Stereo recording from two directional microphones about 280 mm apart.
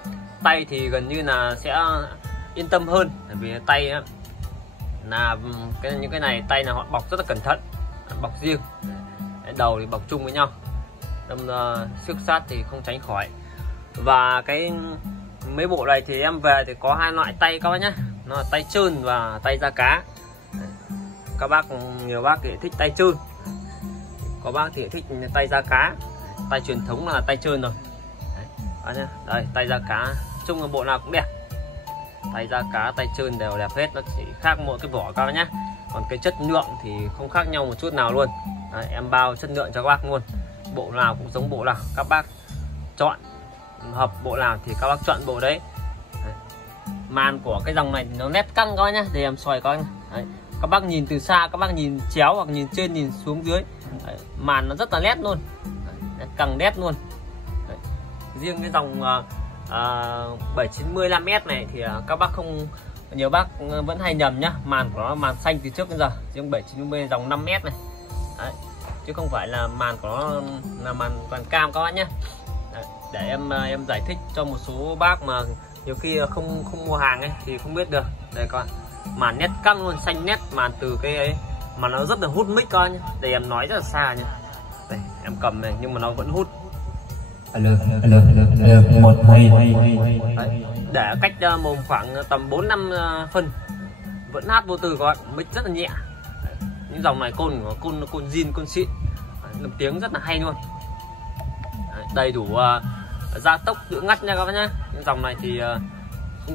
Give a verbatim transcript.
Tay thì gần như là sẽ yên tâm hơn, bởi vì tay á, là cái những cái này tay là họ bọc rất là cẩn thận, bọc riêng, đầu thì bọc chung với nhau, đâm uh, xước sát thì không tránh khỏi. Và cái mấy bộ này thì em về thì có hai loại tay các bác nhé, nó là tay trơn và tay da cá. Các bác nhiều bác thì thích tay trơn, có bác thì thích tay da cá. Tay truyền thống là tay trơn rồi. Đấy, nhá. Đây tay da cá, chung là bộ nào cũng đẹp. Tay da cá, tay trơn đều đẹp hết, nó chỉ khác mỗi cái vỏ các bác nhé. Còn cái chất nhượng thì không khác nhau một chút nào luôn. Đấy, em bao chất nhượng cho các bác luôn. Bộ nào cũng giống bộ nào, các bác chọn hợp bộ nào thì các bác chọn bộ đấy. Đấy. Màn của cái dòng này nó nét căng các bác nhá, để em xoay các bác. Đấy. Các bác nhìn từ xa, các bác nhìn chéo hoặc nhìn trên nhìn xuống dưới. Đấy. Màn nó rất là nét luôn. Đấy. Nét căng nét luôn. Đấy. Riêng cái dòng uh, uh, bảy chín mươi năm S này thì uh, các bác không, nhiều bác vẫn hay nhầm nhá, màn của nó màn xanh từ trước đến giờ. Riêng bảy chín mươi dòng năm S này. Đấy. Chứ không phải là màn của nó là màn toàn cam các bác nhé. Đấy, để em em giải thích cho một số bác mà nhiều khi không không mua hàng ấy thì không biết được. Đây các bạn, màn nét căng luôn, xanh nét, màn từ cái ấy mà nó rất là hút mic các bác nhé. Đây em nói rất là xa nhé. Đây em cầm này nhưng mà nó vẫn hút. Alo, alo, alo, một hai. Đấy, để cách một khoảng tầm bốn năm phân vẫn hát vô từ các bạn, mic rất là nhẹ. Những dòng này côn của côn côn zin, côn xịn, làm tiếng rất là hay luôn. Đấy, đầy đủ uh, gia tốc giữ ngắt nha các bác nhé. Những dòng này thì uh, không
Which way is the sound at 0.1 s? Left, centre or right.
Centre.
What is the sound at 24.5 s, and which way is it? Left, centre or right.
Speech, centre.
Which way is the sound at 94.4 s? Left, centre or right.
Centre.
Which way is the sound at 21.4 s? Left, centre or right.
Centre.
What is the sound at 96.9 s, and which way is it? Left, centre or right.
A man's voice, centre.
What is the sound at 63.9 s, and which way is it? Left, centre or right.
Speech, centre.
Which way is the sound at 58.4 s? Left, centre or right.
Centre.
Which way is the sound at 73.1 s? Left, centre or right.
Centre.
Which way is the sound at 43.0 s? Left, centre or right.
Centre.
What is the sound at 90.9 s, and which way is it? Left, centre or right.
Speech, centre.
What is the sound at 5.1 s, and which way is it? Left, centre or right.
Speech, centre.